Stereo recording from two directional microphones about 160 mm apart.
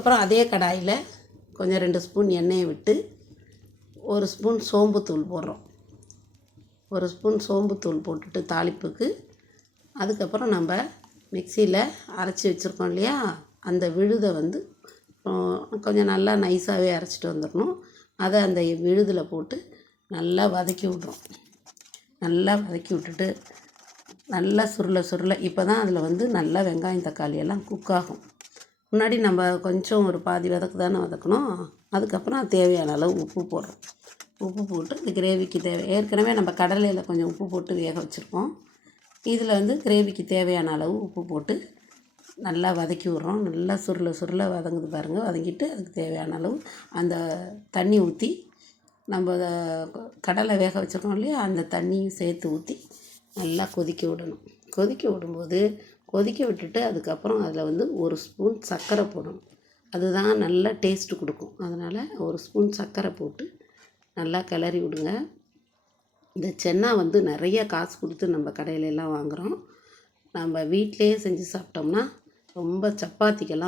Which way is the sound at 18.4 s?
15° left (ahead or behind).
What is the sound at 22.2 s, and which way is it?
A woman's voice, 20° left (ahead or behind).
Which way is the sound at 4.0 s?
20° left (ahead or behind).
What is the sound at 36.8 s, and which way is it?
A woman's voice, 25° left (ahead or behind).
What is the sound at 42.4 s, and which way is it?
A woman's voice, 25° left (ahead or behind).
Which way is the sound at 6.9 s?
15° left (ahead or behind).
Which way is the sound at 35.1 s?
25° left (ahead or behind).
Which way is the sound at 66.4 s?
10° left (ahead or behind).